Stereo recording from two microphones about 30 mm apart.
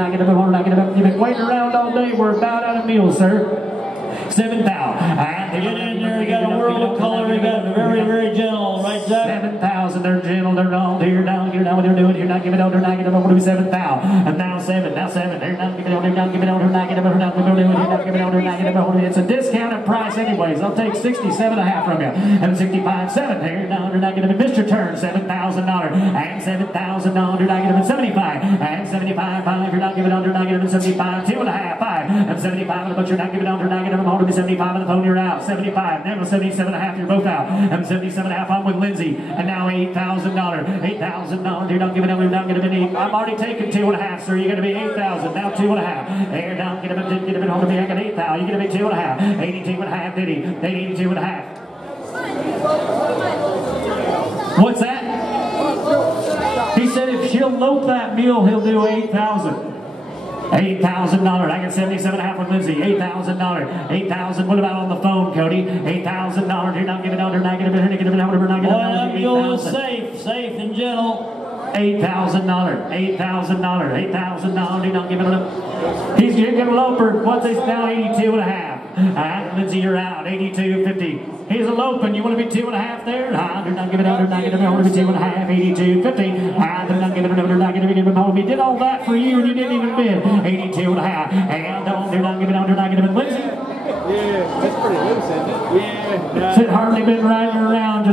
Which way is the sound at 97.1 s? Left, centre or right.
Right.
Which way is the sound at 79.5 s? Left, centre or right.
Centre.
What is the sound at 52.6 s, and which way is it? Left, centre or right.
Speech, centre.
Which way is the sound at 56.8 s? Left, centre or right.
Centre.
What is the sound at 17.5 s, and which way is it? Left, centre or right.
A man's voice, centre.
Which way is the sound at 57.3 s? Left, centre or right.
Right.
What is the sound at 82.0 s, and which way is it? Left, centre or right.
A man's voice, centre.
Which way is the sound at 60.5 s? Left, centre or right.
Right.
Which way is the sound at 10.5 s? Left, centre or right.
Centre.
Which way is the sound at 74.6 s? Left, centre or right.
Centre.